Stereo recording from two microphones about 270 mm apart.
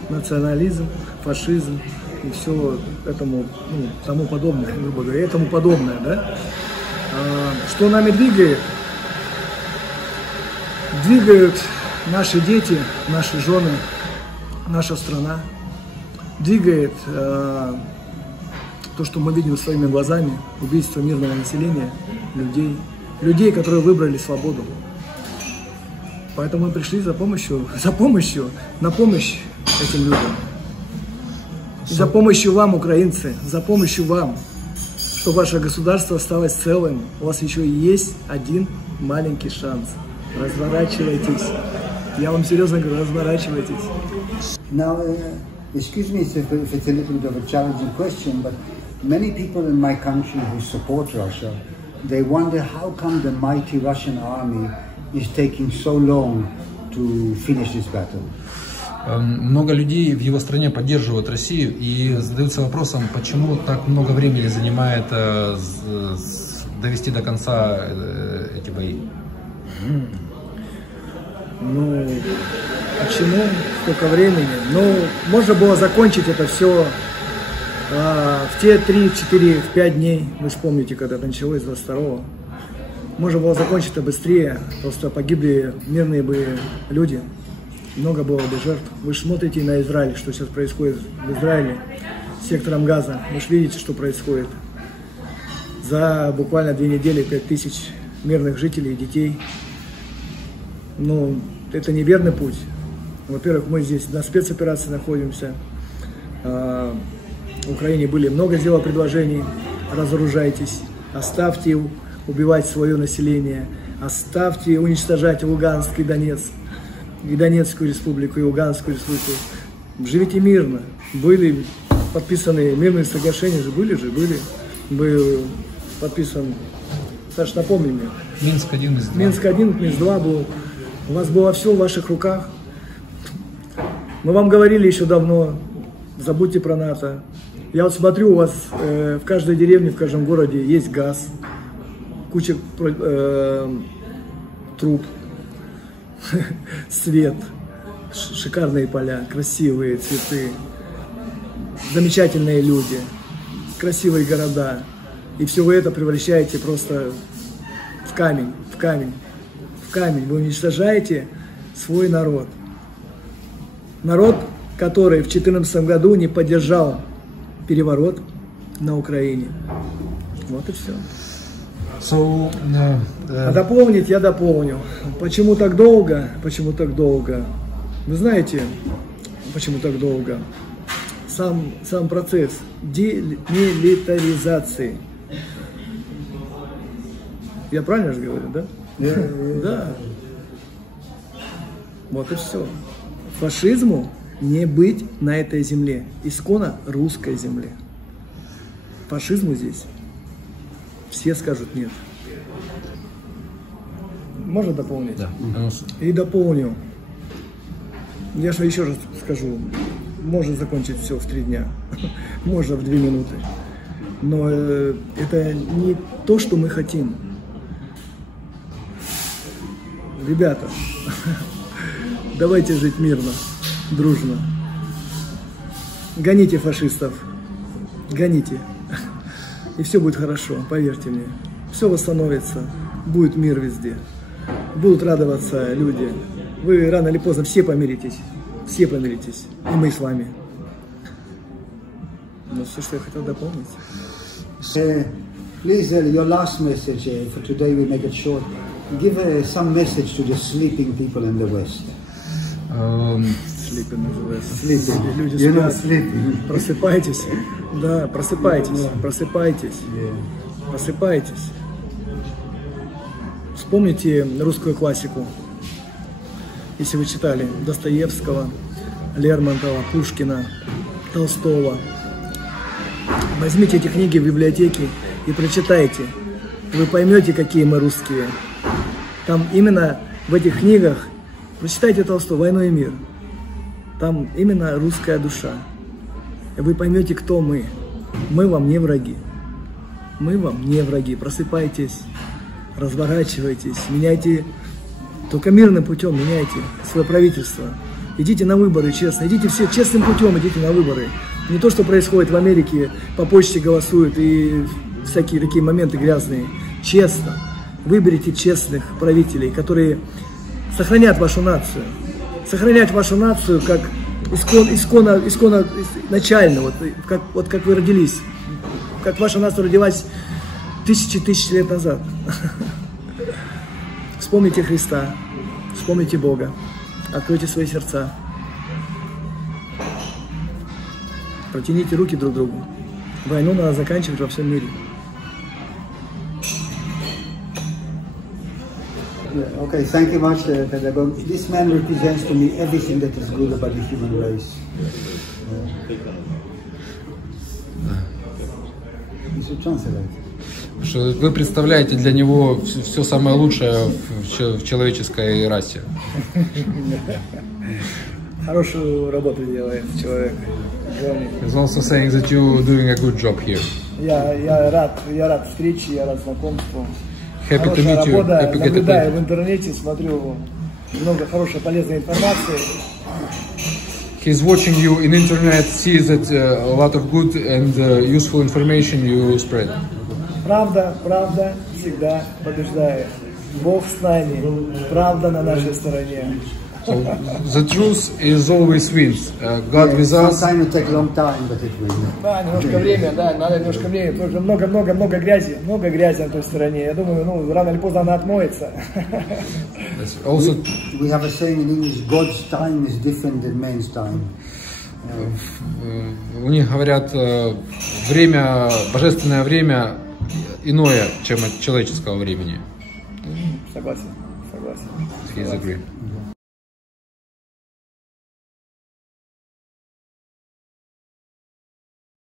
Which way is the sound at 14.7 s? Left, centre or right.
Centre.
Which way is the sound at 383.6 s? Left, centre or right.
Centre.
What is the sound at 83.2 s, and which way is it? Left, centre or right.
Speech, centre.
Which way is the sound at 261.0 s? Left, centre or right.
Centre.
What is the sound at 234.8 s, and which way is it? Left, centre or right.
A man's voice, centre.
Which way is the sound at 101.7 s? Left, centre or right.
Centre.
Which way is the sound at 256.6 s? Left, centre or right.
Centre.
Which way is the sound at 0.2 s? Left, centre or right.
Centre.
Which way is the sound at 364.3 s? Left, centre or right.
Centre.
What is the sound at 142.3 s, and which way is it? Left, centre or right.
Speech, centre.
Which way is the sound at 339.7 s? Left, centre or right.
Centre.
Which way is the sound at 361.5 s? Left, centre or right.
Centre.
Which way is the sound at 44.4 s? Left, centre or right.
Centre.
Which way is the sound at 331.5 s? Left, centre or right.
Centre.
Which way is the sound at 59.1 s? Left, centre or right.
Centre.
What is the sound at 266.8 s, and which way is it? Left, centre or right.
A man's voice, centre.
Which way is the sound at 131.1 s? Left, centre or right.
Centre.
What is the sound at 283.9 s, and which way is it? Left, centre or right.
Speech, centre.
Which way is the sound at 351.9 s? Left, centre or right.
Centre.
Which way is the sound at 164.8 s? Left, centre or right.
Centre.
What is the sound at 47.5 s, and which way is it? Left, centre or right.
A man's voice, centre.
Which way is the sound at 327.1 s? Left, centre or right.
Centre.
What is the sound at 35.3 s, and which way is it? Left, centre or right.
A man's voice, centre.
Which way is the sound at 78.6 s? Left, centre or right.
Centre.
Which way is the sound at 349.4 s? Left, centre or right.
Centre.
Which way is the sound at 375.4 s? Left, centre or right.
Centre.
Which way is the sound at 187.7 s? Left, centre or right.
Centre.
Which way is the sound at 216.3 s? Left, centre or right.
Centre.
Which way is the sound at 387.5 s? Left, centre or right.
Centre.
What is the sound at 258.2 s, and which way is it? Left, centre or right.
A man's voice, centre.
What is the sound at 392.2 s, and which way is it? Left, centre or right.
A man's voice, centre.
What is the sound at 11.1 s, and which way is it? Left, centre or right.
Speech, centre.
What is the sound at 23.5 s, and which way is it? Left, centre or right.
A man's voice, centre.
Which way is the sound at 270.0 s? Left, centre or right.
Centre.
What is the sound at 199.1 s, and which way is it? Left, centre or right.
Speech, centre.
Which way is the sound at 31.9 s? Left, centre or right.
Centre.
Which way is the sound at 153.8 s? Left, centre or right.
Centre.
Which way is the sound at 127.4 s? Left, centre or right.
Centre.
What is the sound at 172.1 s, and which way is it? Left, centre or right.
Speech, centre.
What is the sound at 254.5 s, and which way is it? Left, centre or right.
A man's voice, left.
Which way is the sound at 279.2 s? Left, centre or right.
Centre.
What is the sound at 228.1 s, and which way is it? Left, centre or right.
Speech, centre.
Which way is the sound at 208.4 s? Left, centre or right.
Centre.